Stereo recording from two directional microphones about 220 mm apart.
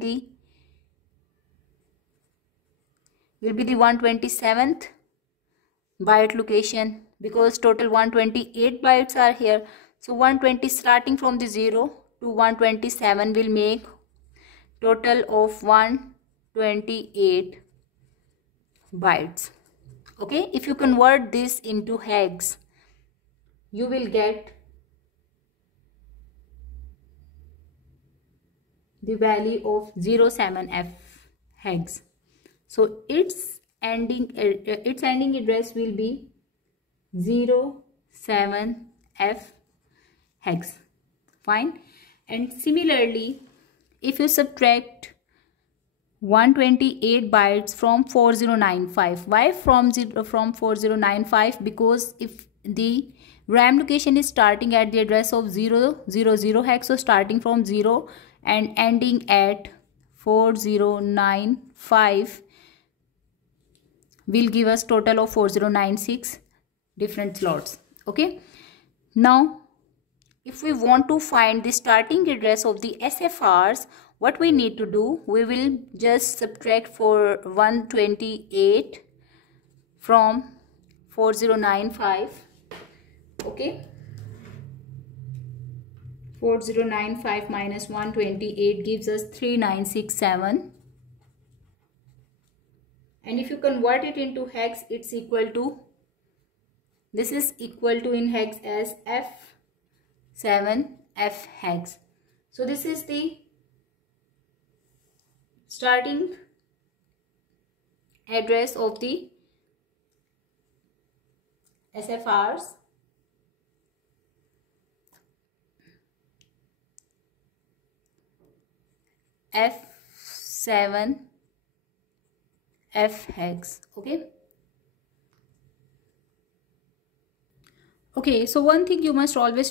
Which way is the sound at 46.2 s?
50° left (ahead or behind).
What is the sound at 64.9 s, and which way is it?
A woman's voice, 55° left (ahead or behind).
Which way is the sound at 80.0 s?
55° left (ahead or behind).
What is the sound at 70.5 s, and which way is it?
A woman's voice, 55° left (ahead or behind).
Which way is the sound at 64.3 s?
55° left (ahead or behind).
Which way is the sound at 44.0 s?
50° left (ahead or behind).